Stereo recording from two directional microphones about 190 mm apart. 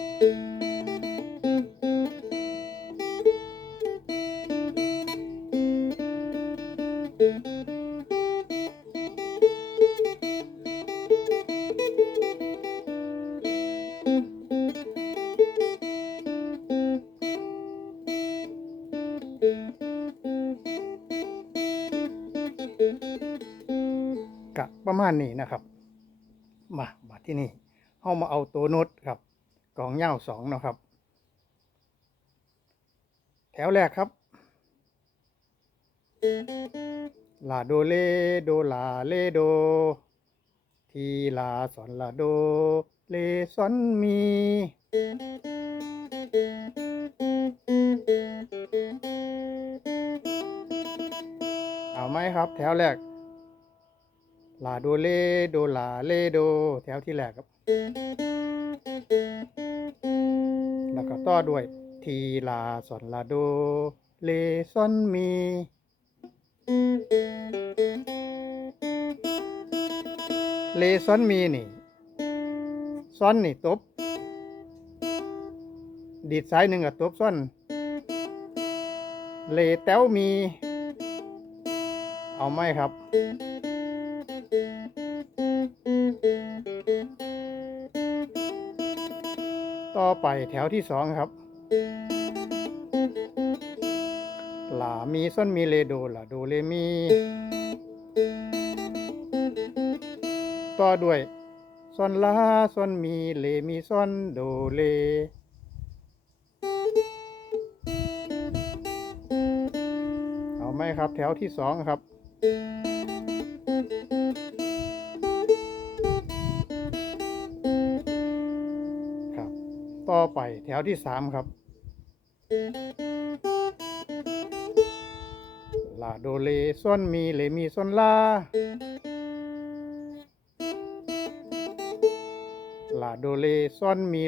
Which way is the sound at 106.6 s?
20° left (ahead or behind).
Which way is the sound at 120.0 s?
5° left (ahead or behind).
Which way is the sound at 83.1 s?
20° left (ahead or behind).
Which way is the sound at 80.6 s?
15° left (ahead or behind).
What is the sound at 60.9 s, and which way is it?
Music, 5° left (ahead or behind).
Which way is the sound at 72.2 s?
20° left (ahead or behind).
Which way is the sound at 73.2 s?
5° left (ahead or behind).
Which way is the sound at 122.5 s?
20° left (ahead or behind).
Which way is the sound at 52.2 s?
5° left (ahead or behind).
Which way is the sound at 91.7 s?
20° left (ahead or behind).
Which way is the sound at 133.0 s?
5° left (ahead or behind).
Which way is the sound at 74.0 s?
20° left (ahead or behind).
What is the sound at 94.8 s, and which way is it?
Mantra, 10° left (ahead or behind).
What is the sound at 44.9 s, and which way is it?
Music, 20° left (ahead or behind).